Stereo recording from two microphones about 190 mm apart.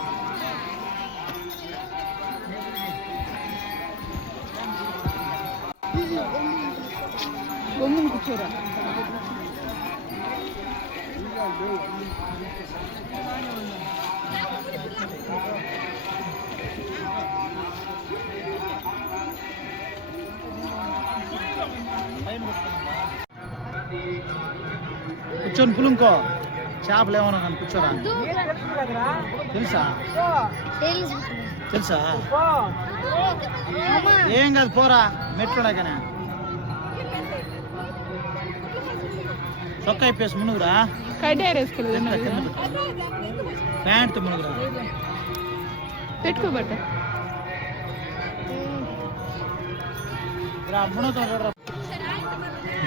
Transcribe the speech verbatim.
너무 붙여라. కూర్చొని పులుంకో చేపలు ఏమన్నా కానీ కూర్చోరా తెలుసా తెలుసా ఏం కాదు పోరా మెట్లున్నాయి కానీ చొక్కా ఇప్పేసి మునుగురా ప్యాంట్ మునుగురా పెట్టుకోబట్ట మునుగుతా చూడరా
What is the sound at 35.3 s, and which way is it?
Speech, 80° right.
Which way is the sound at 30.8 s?
50° left (ahead or behind).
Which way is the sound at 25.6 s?
70° right (ahead or behind).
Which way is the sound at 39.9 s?
70° right (ahead or behind).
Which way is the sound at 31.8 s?
65° right (ahead or behind).